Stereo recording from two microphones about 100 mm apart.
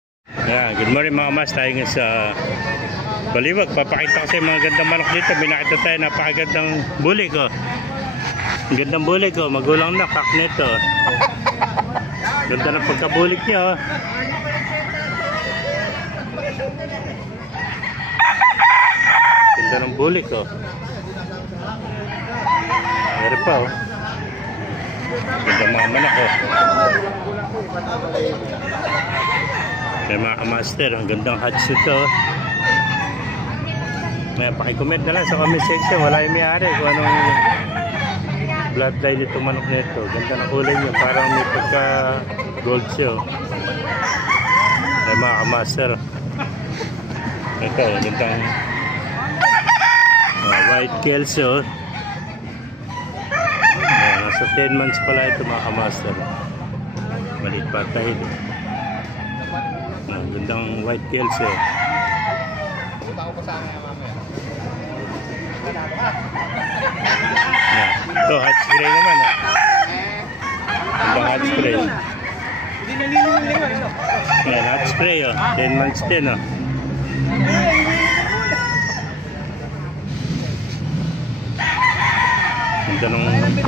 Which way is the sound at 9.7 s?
50° left (ahead or behind).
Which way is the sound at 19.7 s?
50° left (ahead or behind).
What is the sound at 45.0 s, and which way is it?
Speech, 45° left (ahead or behind).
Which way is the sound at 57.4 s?
45° left (ahead or behind).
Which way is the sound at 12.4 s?
50° left (ahead or behind).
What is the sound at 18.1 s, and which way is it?
Chicken, 20° left (ahead or behind).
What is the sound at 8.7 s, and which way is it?
Speech, 80° left.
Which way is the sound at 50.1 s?
25° left (ahead or behind).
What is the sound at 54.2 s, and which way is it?
Speech, 55° left (ahead or behind).